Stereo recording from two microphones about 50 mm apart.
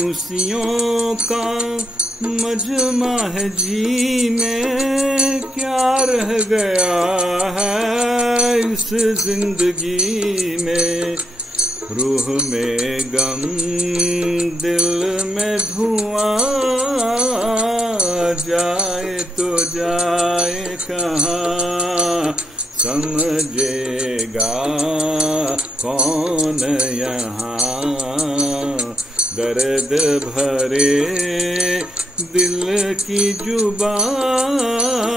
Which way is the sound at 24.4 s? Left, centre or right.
Centre.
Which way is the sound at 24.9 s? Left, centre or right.
Centre.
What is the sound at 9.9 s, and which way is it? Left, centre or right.
Music, centre.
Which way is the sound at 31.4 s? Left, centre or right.
Centre.